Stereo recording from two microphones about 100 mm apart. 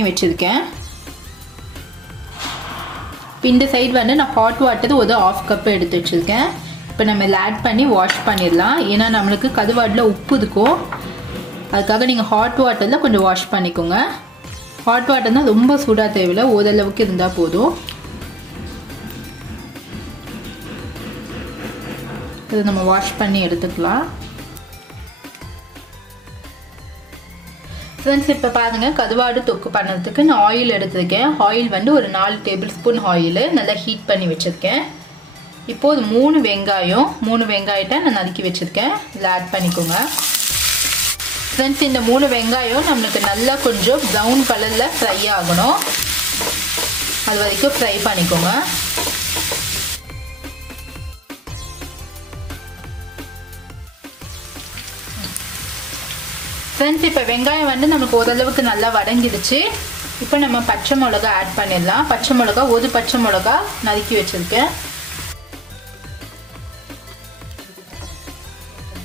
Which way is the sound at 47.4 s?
40° right (ahead or behind).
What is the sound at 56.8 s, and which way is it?
Speech, 45° right (ahead or behind).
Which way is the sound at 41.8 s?
40° right (ahead or behind).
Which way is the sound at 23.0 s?
50° right (ahead or behind).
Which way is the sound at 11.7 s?
65° right (ahead or behind).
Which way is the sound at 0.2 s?
45° right (ahead or behind).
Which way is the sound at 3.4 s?
55° right (ahead or behind).